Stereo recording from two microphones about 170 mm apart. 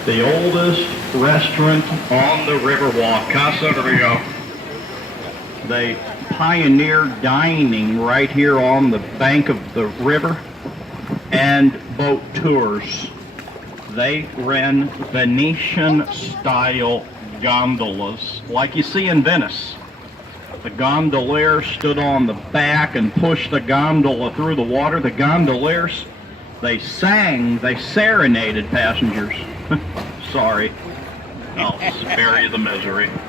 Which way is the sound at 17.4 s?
30° right (ahead or behind).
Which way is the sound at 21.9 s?
Centre (ahead or behind).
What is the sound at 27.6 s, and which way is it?
Speech, centre (ahead or behind).